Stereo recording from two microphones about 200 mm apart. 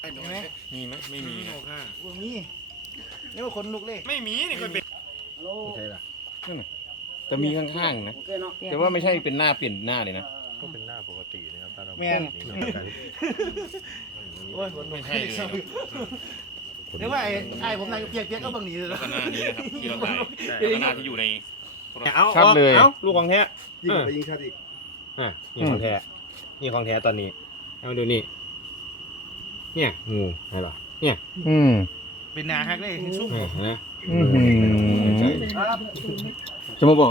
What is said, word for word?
เห็นไหมมีไหมไม่มีนะวงนี้นี่ว่าคนลุกเลยไม่มีนี่คนเป็นไม่ใช่หรอนั่นน่ะแต่มีข้างๆนะแต่ว่าไม่ใช่เป็นหน้าเปลี่ยนหน้าเลยนะก็เป็นหน้าปกตินะครับถ้าเราแม่นโอ้ยคนไม่ใช่เลยเรียกว่าไอ้ไอ้ผมนายเปียกเปียกก็บางนี้เลยแล้วก็หน้านี้นะครับที่เราถ่ายแล้วก็หน้าที่อยู่ในเอาชัดเลยเอาลูกของแท้ยิงไปยิงชัดอีกอ่ะนี่ของแท้นี่ของแท้ตอนนี้เอาดูนี่เนี่ยงูใช่ป่ะเนี่ยอืมเป็นนาฮักเลยซุ่มนะจะมาบอก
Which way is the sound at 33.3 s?
25° left (ahead or behind).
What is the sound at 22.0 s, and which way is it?
Speech, 20° left (ahead or behind).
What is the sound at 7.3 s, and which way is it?
A man's voice, 25° left (ahead or behind).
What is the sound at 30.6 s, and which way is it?
Speech, 25° left (ahead or behind).